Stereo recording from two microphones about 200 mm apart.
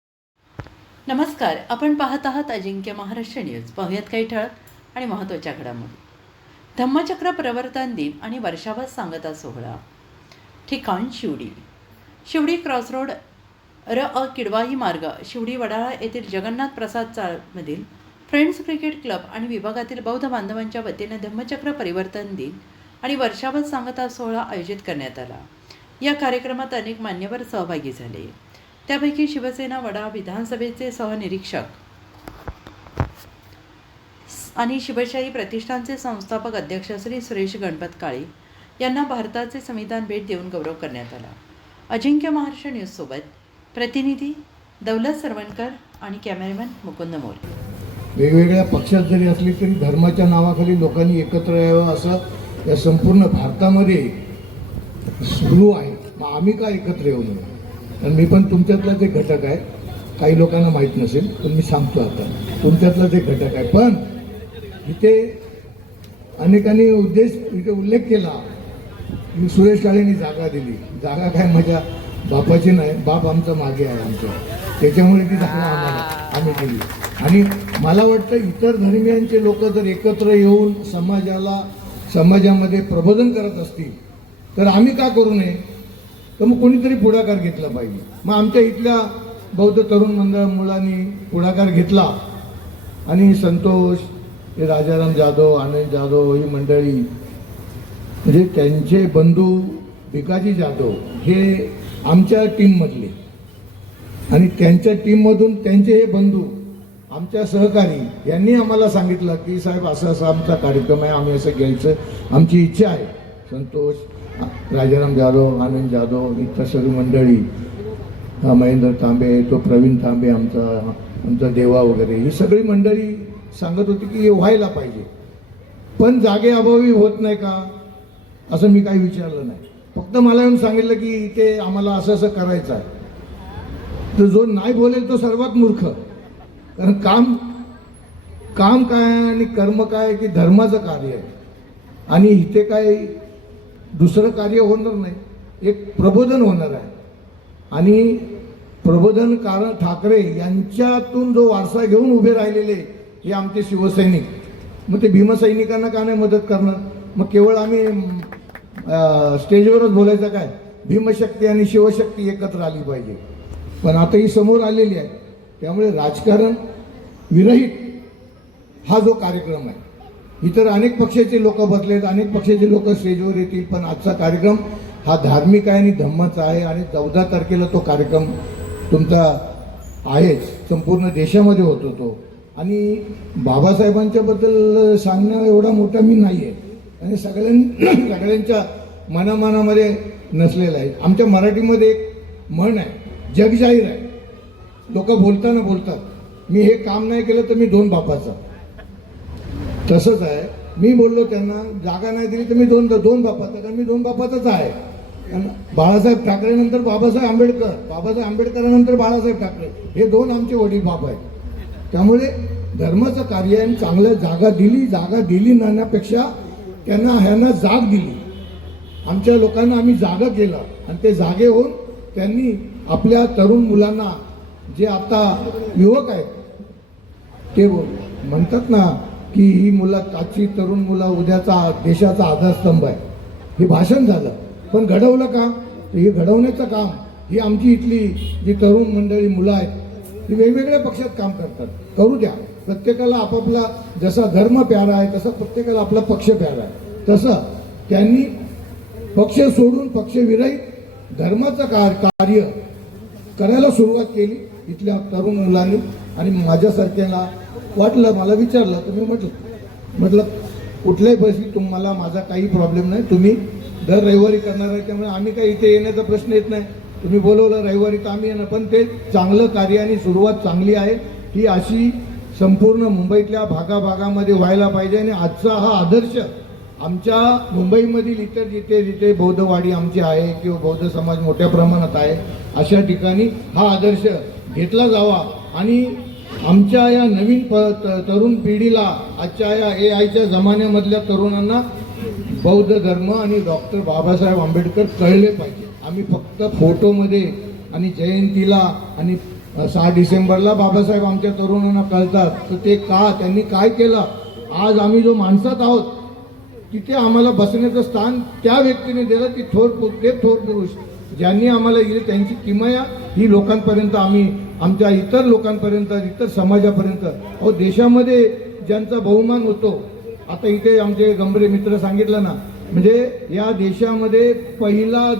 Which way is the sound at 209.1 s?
50° right (ahead or behind).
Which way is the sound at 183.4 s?
50° right (ahead or behind).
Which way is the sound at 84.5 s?
55° right (ahead or behind).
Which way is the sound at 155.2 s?
70° right (ahead or behind).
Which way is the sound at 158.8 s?
70° right (ahead or behind).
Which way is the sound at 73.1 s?
55° right (ahead or behind).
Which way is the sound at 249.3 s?
50° right (ahead or behind).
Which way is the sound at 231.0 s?
55° right (ahead or behind).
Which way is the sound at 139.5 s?
70° right (ahead or behind).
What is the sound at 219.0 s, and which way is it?
A man's voice, 50° right (ahead or behind).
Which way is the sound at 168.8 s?
55° right (ahead or behind).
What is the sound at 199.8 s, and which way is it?
A man's voice, 50° right (ahead or behind).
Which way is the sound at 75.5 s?
15° left (ahead or behind).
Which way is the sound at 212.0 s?
50° right (ahead or behind).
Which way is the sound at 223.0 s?
50° right (ahead or behind).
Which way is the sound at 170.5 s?
50° right (ahead or behind).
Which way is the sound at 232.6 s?
55° right (ahead or behind).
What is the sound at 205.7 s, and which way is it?
A man's voice, 50° right (ahead or behind).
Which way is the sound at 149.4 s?
75° right (ahead or behind).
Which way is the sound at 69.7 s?
50° right (ahead or behind).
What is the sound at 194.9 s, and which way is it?
A man's voice, 50° right (ahead or behind).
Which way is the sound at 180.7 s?
50° right (ahead or behind).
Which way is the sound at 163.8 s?
55° right (ahead or behind).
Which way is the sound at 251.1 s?
50° right (ahead or behind).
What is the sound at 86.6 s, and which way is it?
A man's voice, 65° right (ahead or behind).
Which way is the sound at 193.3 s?
50° right (ahead or behind).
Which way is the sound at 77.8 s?
50° right (ahead or behind).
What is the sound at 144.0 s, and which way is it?
A man's voice, 70° right (ahead or behind).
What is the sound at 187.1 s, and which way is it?
A man's voice, 55° right (ahead or behind).